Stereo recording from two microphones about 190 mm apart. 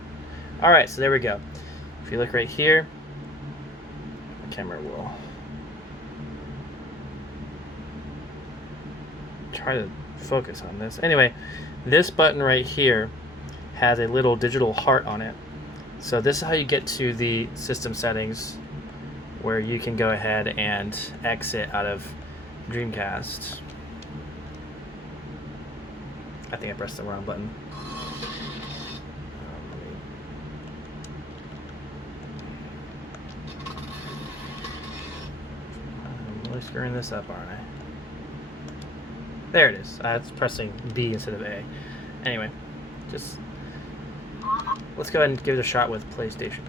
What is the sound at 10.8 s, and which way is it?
Speech, 20° left (ahead or behind).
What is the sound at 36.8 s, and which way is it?
Speech, 10° left (ahead or behind).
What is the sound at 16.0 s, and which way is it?
Speech, 20° left (ahead or behind).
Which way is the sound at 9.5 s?
20° left (ahead or behind).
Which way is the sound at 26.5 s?
15° left (ahead or behind).